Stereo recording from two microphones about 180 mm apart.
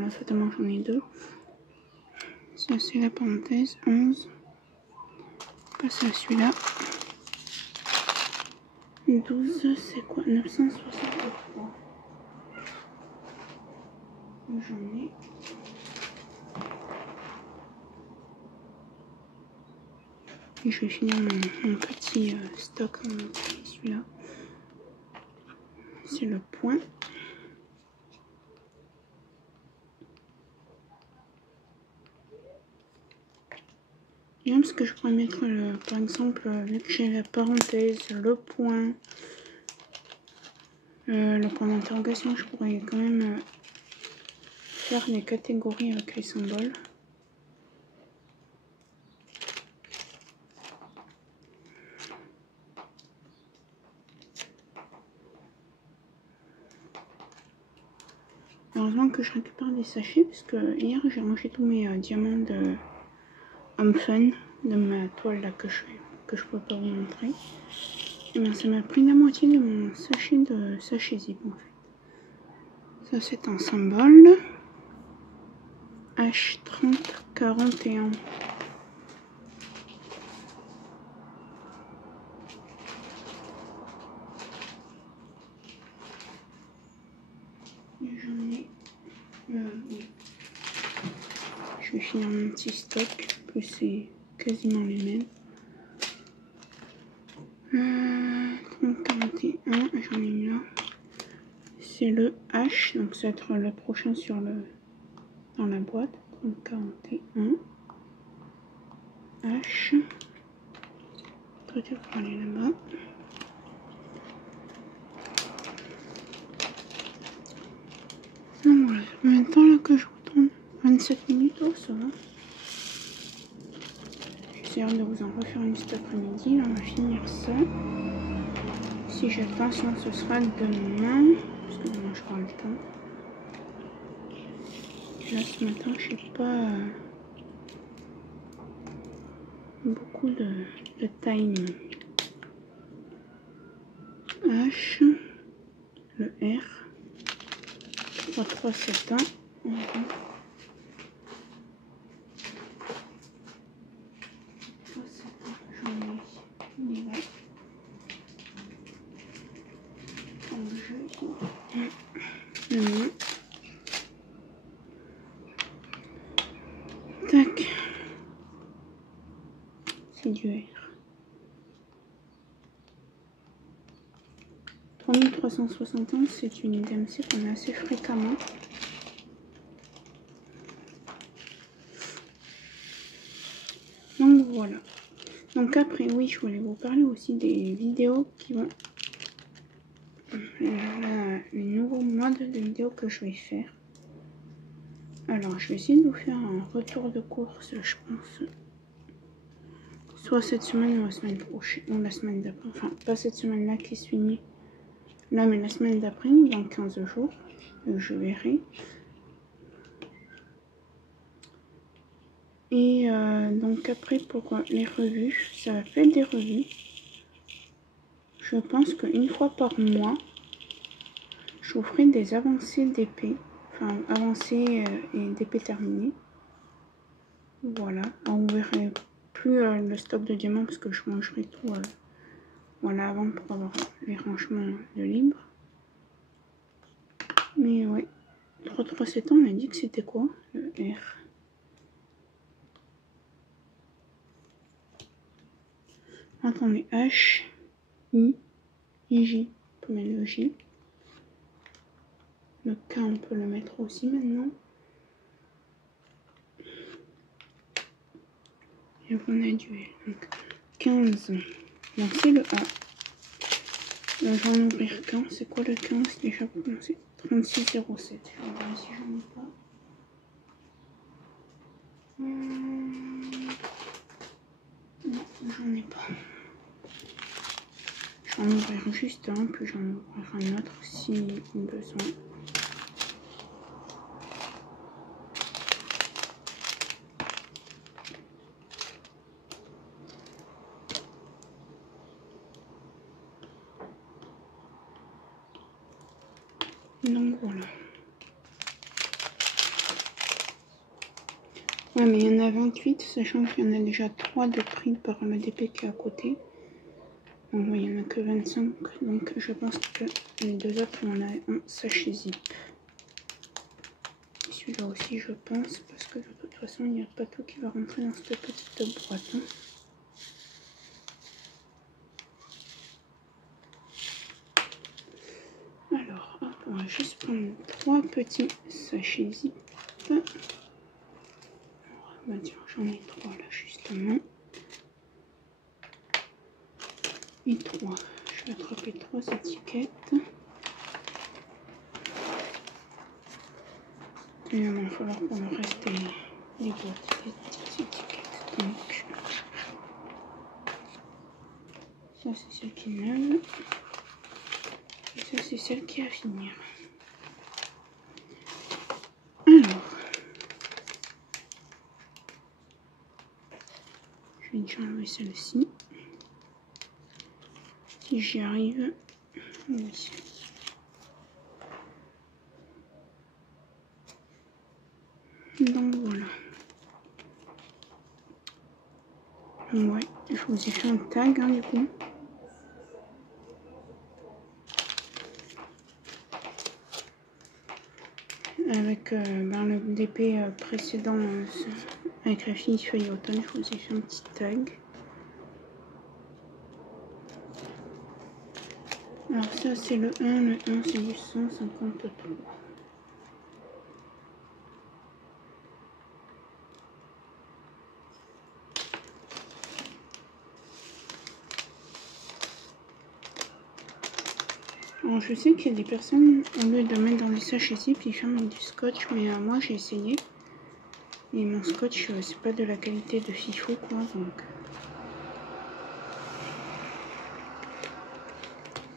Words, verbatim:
cette manche j'en ai deux. Ça c'est la parenthèse onze. Passer à celui-là. douze c'est quoi? neuf cent soixante-trois. J'en ai et je vais finir mon, mon petit euh, stock, celui-là. C'est le point. Et parce que je pourrais mettre, le, par exemple, vu que j'ai la parenthèse, le point, euh, le point d'interrogation, je pourrais quand même euh, faire des catégories avec les symboles. Heureusement que je récupère des sachets parce que hier j'ai rangé tous mes euh, diamants de Home Fun de ma toile là que je que je peux pas vous montrer. Et bien ça m'a pris la moitié de mon sachet de sachet zip en fait. Ça c'est un symbole H trente quarante et un. J'en ai euh, oui. Je vais finir mon petit stock, que c'est quasiment les mêmes. Euh, trente quarante et un, j'en ai mis là. C'est le H, donc ça va être le prochain sur le dans la boîte. trente quarante et un. H. Toi tu peux aller là-bas. Donc voilà, combien de temps là que je retourne? vingt-sept minutes, oh ça va. J'essaierai de vous en refaire une cet après-midi. Là on va finir ça. Si j'ai le temps, sinon ce sera demain. Parce que demain je parle le temps. Là ce matin je sais pas euh, beaucoup de, de timing. H, le R. trois trois sept un. Voilà. Mmh. Tac. C'est du R. trois mille trois cent soixante et onze, c'est une D M C qu'on a assez fréquemment. Donc voilà. Donc après, oui, je voulais vous parler aussi des vidéos qui vont... Là, les nouveaux modes de vidéos que je vais faire. Alors, je vais essayer de vous faire un retour de course, je pense. Soit cette semaine ou la semaine prochaine, ou la semaine d'après. Enfin, pas cette semaine-là qui se finit. Là, mais la semaine d'après, dans quinze jours. Je verrai. Et euh, donc après, pour les revues, ça va faire des revues. Je pense qu'une fois par mois, je vous ferai des avancées d'épée, enfin avancées euh, et d'épée terminées. Voilà, on verrait plus euh, le stock de diamants parce que je rangerai tout euh, voilà, avant pour avoir les rangements de libre. Mais ouais, trois trois sept ans, on a dit que c'était quoi le R? Attendez, H, I, I, J, on peut mettre le J. Le K, on peut le mettre aussi maintenant. Et on a du L. Donc quinze. Donc c'est le A. Là, je vais en ouvrir qu'un. C'est quoi le quinze déjà pour commencer? trente-six zéro sept. Je vais voir si j'en ai pas. Hum... Non, j'en ai pas. Je vais en ouvrir juste un, puis j'en ouvrirai un autre si besoin. Donc voilà. Ouais, mais il y en a vingt-huit, sachant qu'il y en a déjà trois de pris par le D P qui est à côté. Donc ouais, il n'y en a que vingt-cinq. Donc je pense que les deux autres, on a un sachet zip. Celui-là aussi, je pense, parce que de toute façon, il n'y a pas tout qui va rentrer dans cette petite boîte. Hein. Alors, hop, on va juste prendre trois petits sachets zip. Bah tiens, j'en ai trois là justement. Et trois. Je vais attraper trois étiquettes. Et il va falloir pour le reste les boîtes, les petites étiquettes. Donc, ça c'est celle qui est neuve. Et ça c'est celle qui est à finir. Alors. Je vais déjà enlever celle-ci. Si j'y arrive. Oui. Donc voilà. Ouais, je vous ai fait un tag hein, du coup. Avec euh, ben, le D P euh, précédent. Euh, Avec la fille feuille automne, je vous ai fait un petit tag. Alors ça c'est le un, le un c'est du cent cinquante-trois. Alors je sais qu'il y a des personnes, au lieu de mettre dans les sachets zip, ils font du scotch, mais euh, moi j'ai essayé. Et mon scotch, euh, c'est pas de la qualité de FIFO quoi, donc.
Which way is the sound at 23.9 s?
50° right (ahead or behind).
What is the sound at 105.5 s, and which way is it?
Speech, 40° right (ahead or behind).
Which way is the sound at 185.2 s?
50° right (ahead or behind).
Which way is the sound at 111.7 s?
50° right (ahead or behind).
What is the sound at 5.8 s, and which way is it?
Speech, 55° right (ahead or behind).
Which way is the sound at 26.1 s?
50° right (ahead or behind).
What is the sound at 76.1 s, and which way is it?
Speech, 50° right (ahead or behind).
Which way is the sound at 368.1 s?
50° right (ahead or behind).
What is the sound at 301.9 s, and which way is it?
Speech, 50° right (ahead or behind).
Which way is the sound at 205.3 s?
50° right (ahead or behind).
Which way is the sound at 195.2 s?
50° right (ahead or behind).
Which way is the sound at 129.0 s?
55° right (ahead or behind).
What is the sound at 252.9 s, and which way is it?
Speech, 35° right (ahead or behind).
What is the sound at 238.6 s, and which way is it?
Speech, 50° right (ahead or behind).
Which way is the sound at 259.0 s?
50° right (ahead or behind).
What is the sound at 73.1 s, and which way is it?
Speech, 55° right (ahead or behind).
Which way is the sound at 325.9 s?
45° right (ahead or behind).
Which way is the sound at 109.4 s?
40° right (ahead or behind).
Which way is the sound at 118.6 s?
55° right (ahead or behind).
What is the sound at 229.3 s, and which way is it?
Speech, 50° right (ahead or behind).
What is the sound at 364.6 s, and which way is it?
Speech, 55° right (ahead or behind).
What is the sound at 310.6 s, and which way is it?
Speech, 45° right (ahead or behind).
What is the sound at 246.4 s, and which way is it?
Speech, 40° right (ahead or behind).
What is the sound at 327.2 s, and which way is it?
Speech, 50° right (ahead or behind).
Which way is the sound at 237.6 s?
50° right (ahead or behind).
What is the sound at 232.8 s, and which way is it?
Speech, 55° right (ahead or behind).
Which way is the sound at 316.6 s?
55° right (ahead or behind).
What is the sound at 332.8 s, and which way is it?
Speech, 45° right (ahead or behind).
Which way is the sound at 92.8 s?
55° right (ahead or behind).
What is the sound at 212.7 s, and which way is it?
Speech, 45° right (ahead or behind).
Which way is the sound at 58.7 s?
50° right (ahead or behind).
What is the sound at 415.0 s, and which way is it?
Speech, 50° right (ahead or behind).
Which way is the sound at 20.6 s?
55° right (ahead or behind).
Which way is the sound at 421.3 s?
55° right (ahead or behind).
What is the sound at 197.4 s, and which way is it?
Speech, 55° right (ahead or behind).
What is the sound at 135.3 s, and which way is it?
Speech, 45° right (ahead or behind).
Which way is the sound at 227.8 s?
55° right (ahead or behind).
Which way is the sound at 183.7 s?
50° right (ahead or behind).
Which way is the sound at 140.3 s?
45° right (ahead or behind).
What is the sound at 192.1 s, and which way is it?
Speech, 55° right (ahead or behind).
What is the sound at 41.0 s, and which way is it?
Speech, 50° right (ahead or behind).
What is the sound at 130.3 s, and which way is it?
Speech, 55° right (ahead or behind).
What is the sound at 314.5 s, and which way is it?
Speech, 50° right (ahead or behind).